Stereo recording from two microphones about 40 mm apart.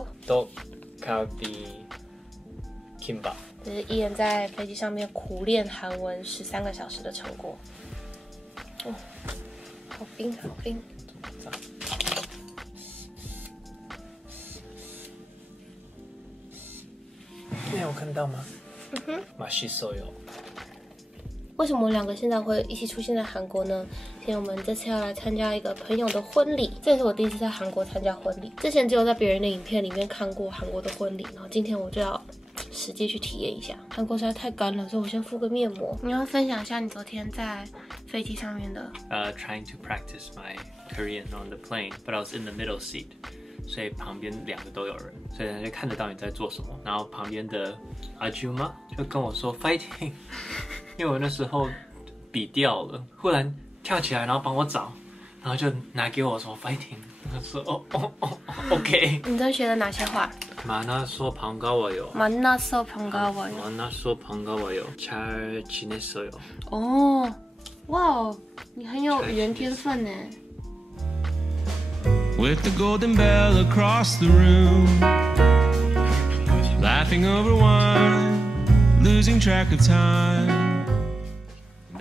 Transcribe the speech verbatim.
と卡比 Kimba。这是伊人在飞机上面苦练韩文十三个小时的成果。哦，好冰，好冰。你有看到吗？嗯哼。马西手有。为什么我们两个现在会一起出现在韩国呢？因为我们这次要来参加一个朋友的婚礼，这也是我第一次在韩国参加婚礼。之前只有在别人的影片里面看过韩国的婚礼，然后今天我就要实际去体验一下。韩国实在太干了，所以我先敷个面膜。你要分享一下你昨天在飞机上面的。呃、uh, trying to practice my Korean on the plane, but I was in the middle seat， 所以旁边两个都有人，所以人家看得到你在做什么。然后旁边的阿舅妈就跟我说 fighting。因为我那时候笔掉了，忽然跳起来，然后帮我找，然后就拿给我说 fighting， 他说哦哦哦 OK。你都学了哪些话？만나서 반가워요。만나서 반가워요。만나서 반가워요。잘 지냈어요。哦，哇哦，你很有语言天分呢。With the golden bell across the room, laughing over wine, losing track of time.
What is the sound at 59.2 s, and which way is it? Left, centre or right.
Speech, centre.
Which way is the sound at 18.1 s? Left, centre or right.
Centre.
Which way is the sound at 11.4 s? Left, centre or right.
Centre.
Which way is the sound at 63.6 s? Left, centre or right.
Centre.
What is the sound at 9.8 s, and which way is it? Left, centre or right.
Music, centre.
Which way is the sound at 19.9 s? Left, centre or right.
Centre.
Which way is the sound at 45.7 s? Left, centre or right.
Centre.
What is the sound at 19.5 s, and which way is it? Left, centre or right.
Speech, right.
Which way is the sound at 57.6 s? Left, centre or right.
Centre.